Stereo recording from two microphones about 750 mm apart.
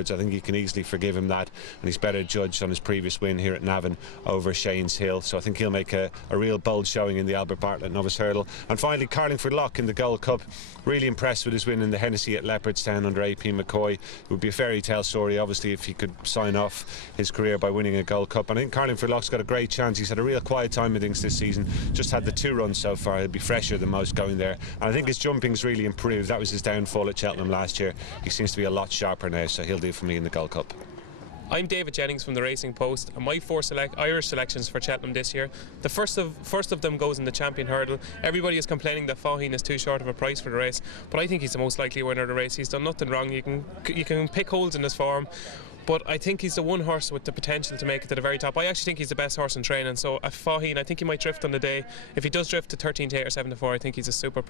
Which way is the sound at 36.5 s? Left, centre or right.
Left.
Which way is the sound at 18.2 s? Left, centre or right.
Left.